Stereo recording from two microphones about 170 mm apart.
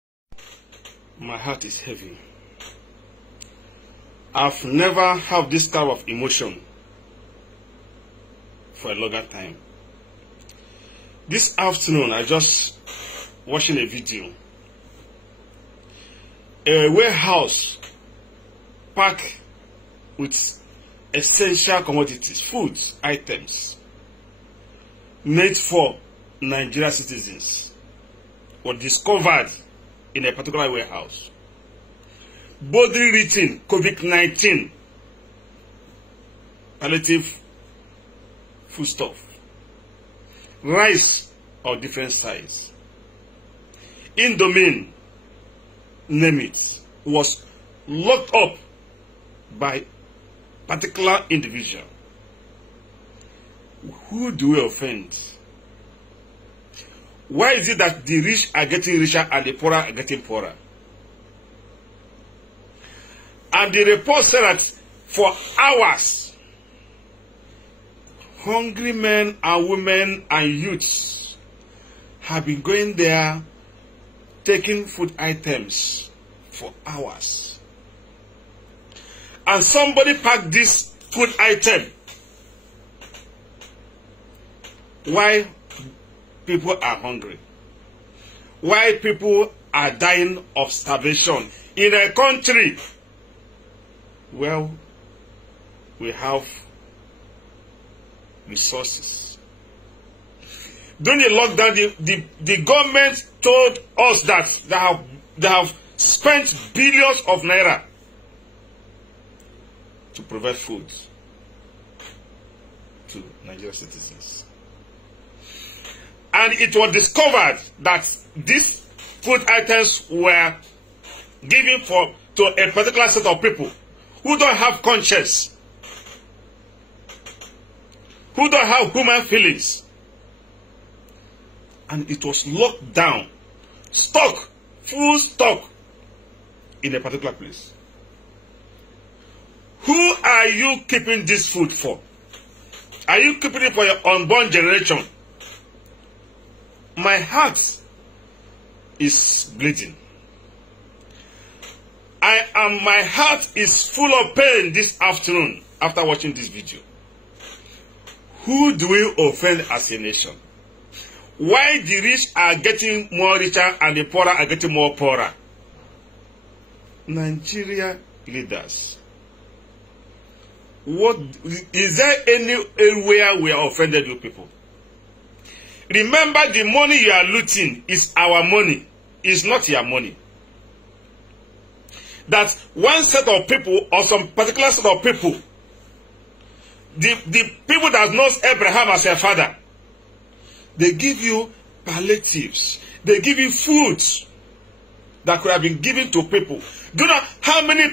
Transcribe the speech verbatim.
My heart is heavy. I've never had this kind of emotion for a longer time. This afternoon, I just watching a video. A warehouse packed with essential commodities, foods, items made for Nigerian citizens were discovered in a particular warehouse. Boldly written COVID nineteen palliative foodstuff, rice of different size, Indomie, name it, was locked up by particular individual. Who do we offend? Why is it that the rich are getting richer and the poorer are getting poorer? And the report said that for hours, hungry men and women and youths have been going there taking food items for hours. And somebody packed this food item while people are hungry, while people are dying of starvation in a country where we have resources. During the lockdown, the, the, the government told us that they have, they have spent billions of naira to provide food to Nigerian citizens. And it was discovered that these food items were given for to a particular set of people who don't have conscience, who don't have human feelings. And it was locked down, stock, full stock, in a particular place. Who are you keeping this food for? Are you keeping it for your unborn generation? My heart is bleeding. I am, my heart is full of pain this afternoon after watching this video. Who do we offend as a nation? Why the rich are getting more richer and the poorer are getting more poorer? Nigeria leaders, what is there anywhere we are offended with people? Remember, the money you are looting is our money, it's not your money. That one set of people or some particular set of people, the, the people that knows Abraham as their father, they give you palliatives, they give you foods that could have been given to people. Do you know how many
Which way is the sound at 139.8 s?
10° right (ahead or behind).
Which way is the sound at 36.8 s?
10° right (ahead or behind).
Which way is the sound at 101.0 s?
10° right (ahead or behind).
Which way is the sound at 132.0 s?
10° right (ahead or behind).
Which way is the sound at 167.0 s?
10° right (ahead or behind).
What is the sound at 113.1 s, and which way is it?
A man's voice, 10° right (ahead or behind).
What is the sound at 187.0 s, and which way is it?
Speech, centre (ahead or behind).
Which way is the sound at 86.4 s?
10° right (ahead or behind).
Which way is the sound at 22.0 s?
10° right (ahead or behind).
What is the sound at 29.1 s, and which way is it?
A man's voice, 10° right (ahead or behind).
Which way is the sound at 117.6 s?
10° right (ahead or behind).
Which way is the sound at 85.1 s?
10° right (ahead or behind).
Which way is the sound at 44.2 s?
10° right (ahead or behind).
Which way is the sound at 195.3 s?
10° right (ahead or behind).